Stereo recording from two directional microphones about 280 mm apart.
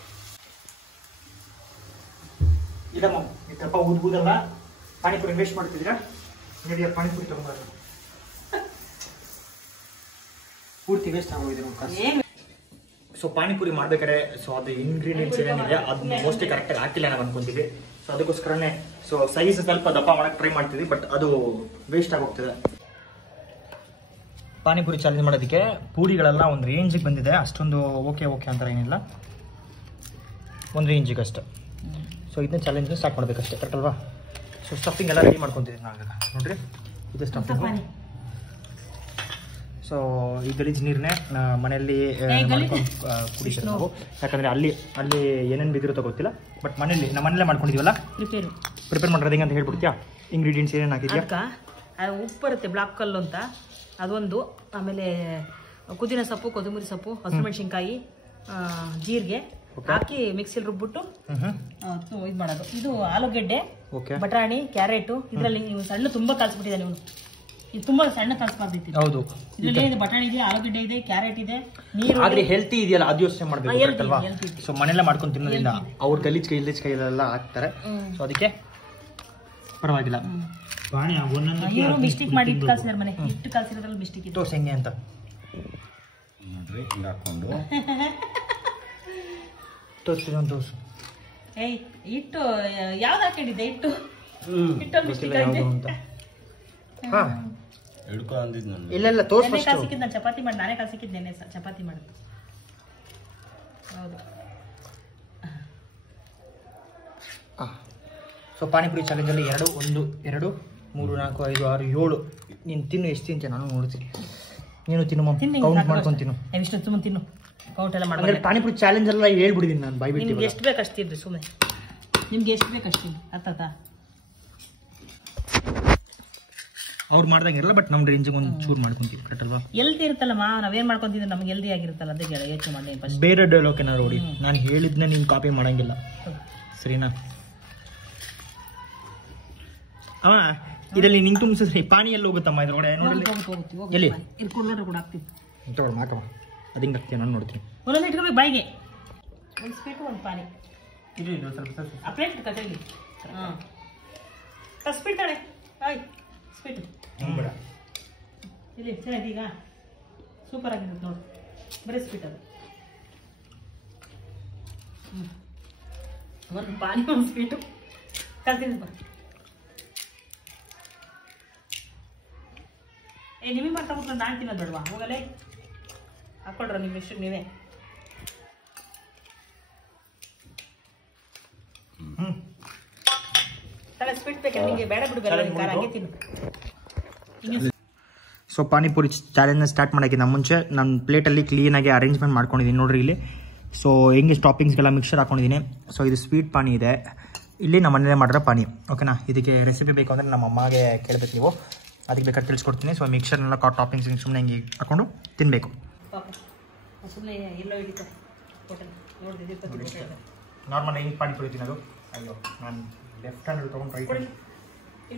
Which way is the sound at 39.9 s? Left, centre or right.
Centre.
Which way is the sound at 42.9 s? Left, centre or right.
Centre.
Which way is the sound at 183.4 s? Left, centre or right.
Centre.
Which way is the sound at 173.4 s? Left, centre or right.
Centre.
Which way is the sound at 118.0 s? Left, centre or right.
Centre.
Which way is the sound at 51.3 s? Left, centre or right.
Centre.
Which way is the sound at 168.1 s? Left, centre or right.
Left.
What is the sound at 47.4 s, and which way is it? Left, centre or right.
A man's voice, centre.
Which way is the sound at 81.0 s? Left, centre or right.
Centre.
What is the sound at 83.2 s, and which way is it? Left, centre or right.
Speech, centre.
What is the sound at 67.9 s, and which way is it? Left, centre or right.
Speech, centre.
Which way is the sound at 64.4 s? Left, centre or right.
Centre.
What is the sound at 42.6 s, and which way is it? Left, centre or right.
Speech, centre.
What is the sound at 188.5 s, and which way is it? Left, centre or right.
Speech, centre.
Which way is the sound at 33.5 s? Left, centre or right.
Centre.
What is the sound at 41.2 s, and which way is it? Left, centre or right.
A man's voice, centre.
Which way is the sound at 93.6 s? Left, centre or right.
Centre.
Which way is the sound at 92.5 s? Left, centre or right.
Left.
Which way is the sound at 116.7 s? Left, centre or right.
Centre.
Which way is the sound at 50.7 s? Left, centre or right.
Left.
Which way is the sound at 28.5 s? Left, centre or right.
Centre.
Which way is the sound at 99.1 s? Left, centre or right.
Centre.